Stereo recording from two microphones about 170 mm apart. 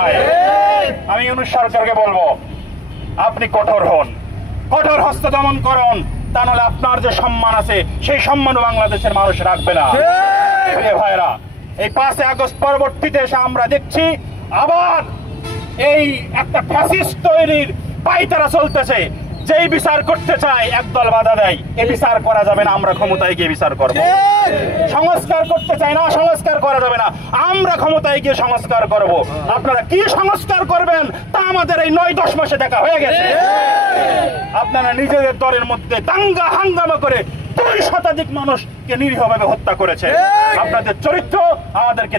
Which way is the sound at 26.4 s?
35° right (ahead or behind).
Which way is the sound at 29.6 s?
35° right (ahead or behind).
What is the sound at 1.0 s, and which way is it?
A man's voice, 40° right (ahead or behind).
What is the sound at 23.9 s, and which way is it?
Speech, 20° left (ahead or behind).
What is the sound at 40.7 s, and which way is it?
Speech, 40° right (ahead or behind).